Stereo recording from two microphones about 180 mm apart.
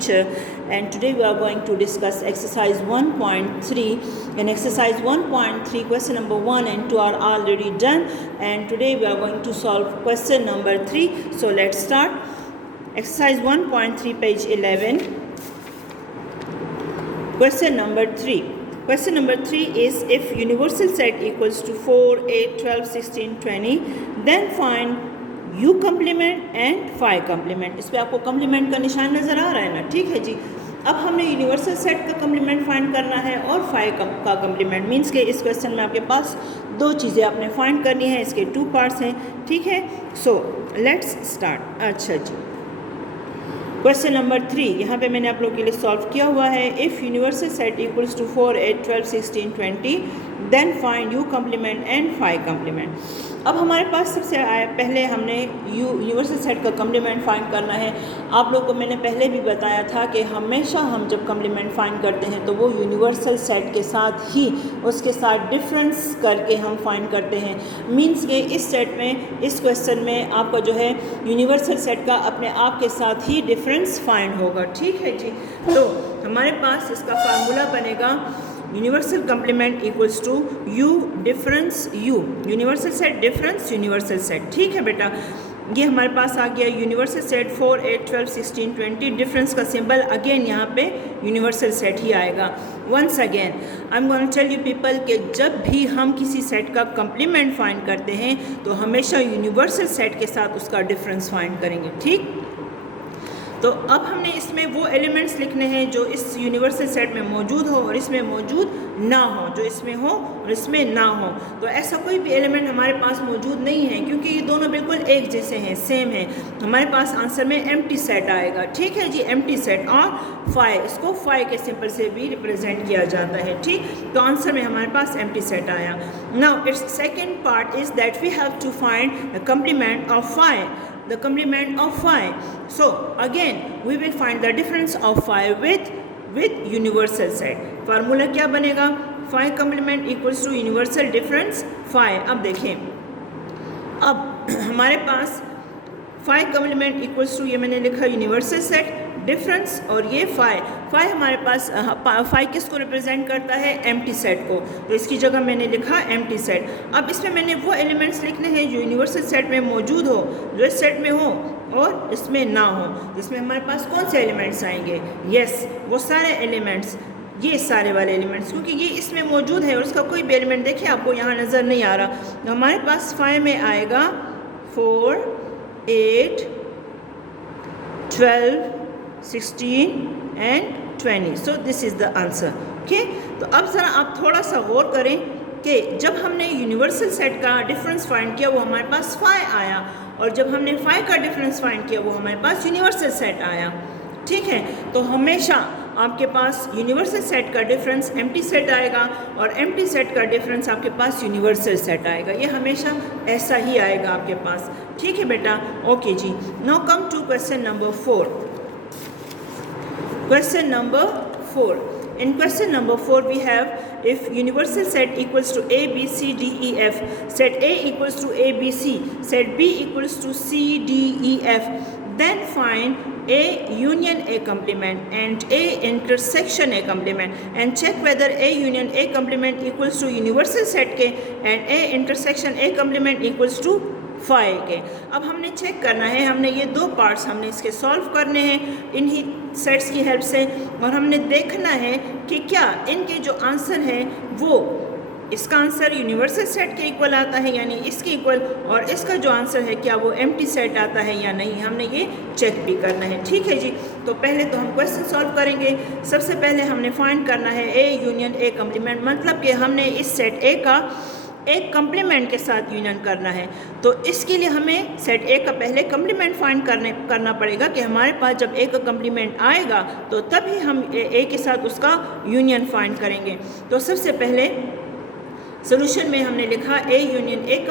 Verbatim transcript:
And today we are going to discuss exercise one point three. In exercise one point three, question number one and two are already done, and today we are going to solve question number three. So let's start. Exercise one point three, page eleven. Question number three. Question number three is, if universal set equals to four, eight, twelve, sixteen, twenty, then find u complement and phi complement. इस पे आपको complement का निशान नज़र आ रहा है ना, ठीक है जी। अब हमने यूनिवर्सल सेट का complement फाइंड करना है और phi का complement, मीन्स के इस क्वेश्चन में आपके पास दो चीज़ें आपने फाइंड करनी है, इसके टू पार्ट्स हैं, ठीक है। So let's start. अच्छा जी, क्वेश्चन नंबर थ्री यहाँ पे मैंने आप लोगों के लिए सॉल्व किया हुआ है। If universal set equals to four, eight, twelve, sixteen, twenty, then find you complement and phi complement. अब हमारे पास सबसे आया, पहले हमने यू यूनिवर्सल सेट का कम्प्लीमेंट फाइंड करना है। आप लोगों को मैंने पहले भी बताया था कि हमेशा हम जब कम्प्लीमेंट फाइंड करते हैं तो वो यूनिवर्सल सेट के साथ ही उसके साथ डिफरेंस करके हम फाइंड करते हैं। मीन्स के इस सेट में, इस क्वेश्चन में आपका जो है यूनिवर्सल सेट का अपने आप के साथ ही डिफरेंस फाइंड होगा, ठीक है जी। तो हमारे पास इसका फार्मूला बनेगा universal complement equals to you difference you, universal set difference universal set, ठीक है बेटा। ये हमारे पास आ गया universal set four, eight, twelve, sixteen, twenty, difference का सिंबल अगेन यहाँ पे यूनिवर्सल सेट ही आएगा। Once again I am going to tell you people कि जब भी हम किसी सेट का कम्प्लीमेंट फाइंड करते हैं तो हमेशा यूनिवर्सल सेट के साथ उसका डिफरेंस फाइंड करेंगे, ठीक। तो अब हमने इसमें वो एलिमेंट्स लिखने हैं जो इस यूनिवर्सल सेट में मौजूद हो और इसमें मौजूद ना हो, जो इसमें हो और इसमें ना हो। तो ऐसा कोई भी एलिमेंट हमारे पास मौजूद नहीं है क्योंकि ये दोनों बिल्कुल एक जैसे हैं, सेम हैं। हमारे पास आंसर में एम्प्टी सेट आएगा, ठीक है जी, एम्प्टी सेट। और फाई, इसको फाई के सिंबल से भी रिप्रेजेंट किया जाता है, ठीक। तो आंसर में हमारे पास एम्प्टी सेट आया। Now it's second part is that we have to find the complement of phi, the complement of phi. So again we will find the difference of phi with with universal set. Formula क्या बनेगा? phi complement equals to universal difference phi. अब देखें, अब हमारे पास phi complement equals to, ये मैंने लिखा universal set difference और ये फाई। फाई हमारे पास, फाई किसको रिप्रेजेंट करता है? एम्प्टी सेट को, तो इसकी जगह मैंने लिखा एम्प्टी सेट। अब इसमें मैंने वो एलिमेंट्स लिखने हैं जो यूनिवर्सल सेट में मौजूद हो, जो इस सेट में हो और इसमें ना हो। इसमें हमारे पास कौन से एलिमेंट्स आएंगे? यस, वो सारे एलिमेंट्स, ये सारे वाले एलिमेंट्स, क्योंकि ये इसमें मौजूद है और उसका कोई भी एलिमेंट देखिए आपको यहाँ नज़र नहीं आ रहा। तो हमारे पास फाई में आएगा four, eight, twelve, sixteen and twenty. So this is the answer, okay. तो अब ज़रा आप थोड़ा सा गौर करें कि जब हमने यूनिवर्सल सेट का डिफरेंस फाइंड किया वो हमारे पास फाई आया, और जब हमने फाई का डिफरेंस फाइंड किया वो हमारे पास यूनिवर्सल सेट आया, ठीक है। तो हमेशा आपके पास यूनिवर्सल सेट का डिफरेंस एम्प्टी सेट आएगा और एम्प्टी सेट का डिफरेंस आपके पास यूनिवर्सल सेट आएगा। ये हमेशा ऐसा ही आएगा आपके पास, ठीक है बेटा। Okay ji, now come to question number four. Question number four. In question number four we have, if universal set equals to A, B, C, D, E, F, set A equals to A, B, C, set B equals to C, D, E, F, then find A union A complement and A intersection A complement and check whether A union A complement equals to universal set के and A intersection A complement equals to phi के। अब हमने check करना है, हमने ये दो parts हमने इसके सॉल्व करने हैं इन्हीं सेट्स की हेल्प से, और हमने देखना है कि क्या इनके जो आंसर हैं वो, इसका आंसर यूनिवर्सल सेट के इक्वल आता है यानी इसके इक्वल, और इसका जो आंसर है क्या वो एम्प्टी सेट आता है या नहीं, हमने ये चेक भी करना है, ठीक है जी। तो पहले तो हम क्वेश्चन सॉल्व करेंगे। सबसे पहले हमने फाइंड करना है ए यूनियन ए कम्प्लीमेंट, मतलब कि हमने इस सेट ए का एक कम्प्लीमेंट के साथ यूनियन करना है। तो इसके लिए हमें सेट ए का पहले कम्प्लीमेंट फाइंड करने करना पड़ेगा कि हमारे पास जब ए का कम्प्लीमेंट आएगा तो तभी हम ए, ए के साथ उसका यूनियन फाइंड करेंगे। तो सबसे पहले सोल्यूशन में हमने लिखा ए यूनियन ए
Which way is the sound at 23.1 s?
45° right (ahead or behind).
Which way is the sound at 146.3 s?
70° right (ahead or behind).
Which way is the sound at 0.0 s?
45° right (ahead or behind).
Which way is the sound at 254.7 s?
65° right (ahead or behind).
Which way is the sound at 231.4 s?
70° right (ahead or behind).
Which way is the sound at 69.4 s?
35° right (ahead or behind).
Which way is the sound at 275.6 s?
70° right (ahead or behind).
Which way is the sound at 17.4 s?
40° right (ahead or behind).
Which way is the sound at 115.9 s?
65° right (ahead or behind).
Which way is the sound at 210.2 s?
70° right (ahead or behind).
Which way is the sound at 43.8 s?
35° right (ahead or behind).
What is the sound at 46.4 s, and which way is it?
A woman's voice, 35° right (ahead or behind).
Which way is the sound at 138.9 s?
70° right (ahead or behind).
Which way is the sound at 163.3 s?
55° right (ahead or behind).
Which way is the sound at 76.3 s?
65° right (ahead or behind).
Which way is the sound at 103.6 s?
70° right (ahead or behind).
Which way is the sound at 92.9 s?
65° right (ahead or behind).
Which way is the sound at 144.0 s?
65° right (ahead or behind).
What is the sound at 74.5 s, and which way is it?
A woman's voice, 70° right (ahead or behind).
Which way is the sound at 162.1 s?
70° right (ahead or behind).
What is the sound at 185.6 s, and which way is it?
A woman's voice, 65° right (ahead or behind).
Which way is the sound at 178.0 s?
60° right (ahead or behind).